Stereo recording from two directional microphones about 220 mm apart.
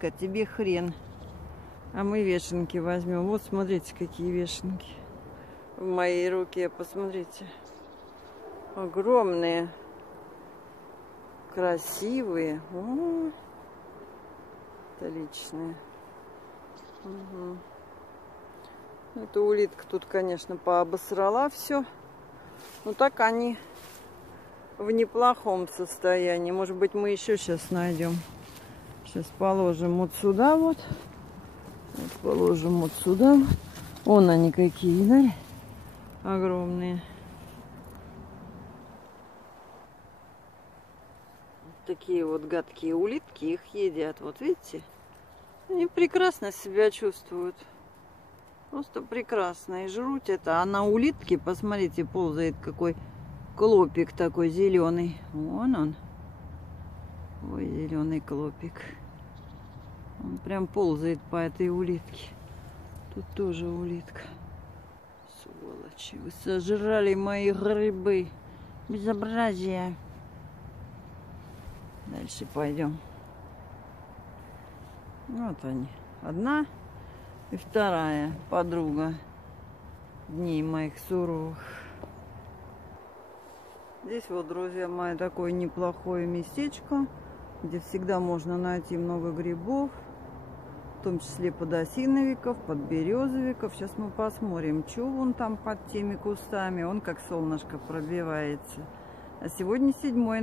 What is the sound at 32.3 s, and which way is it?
Speech, 10° left (ahead or behind).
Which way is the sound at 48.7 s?
Centre (ahead or behind).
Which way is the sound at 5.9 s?
Centre (ahead or behind).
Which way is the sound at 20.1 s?
15° left (ahead or behind).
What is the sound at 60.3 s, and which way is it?
Speech, centre (ahead or behind).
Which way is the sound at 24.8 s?
10° left (ahead or behind).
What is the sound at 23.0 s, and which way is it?
Speech, 15° left (ahead or behind).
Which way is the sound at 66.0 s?
Centre (ahead or behind).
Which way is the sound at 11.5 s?
15° left (ahead or behind).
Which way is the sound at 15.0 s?
15° left (ahead or behind).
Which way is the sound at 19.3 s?
20° left (ahead or behind).